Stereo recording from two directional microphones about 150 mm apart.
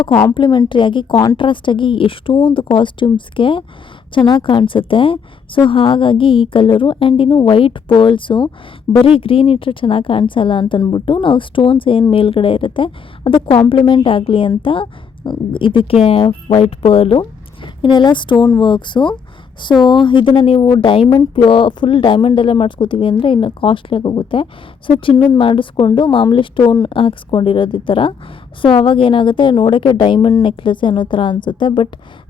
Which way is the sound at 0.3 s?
30° left (ahead or behind).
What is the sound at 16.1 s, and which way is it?
A woman's voice, 40° left (ahead or behind).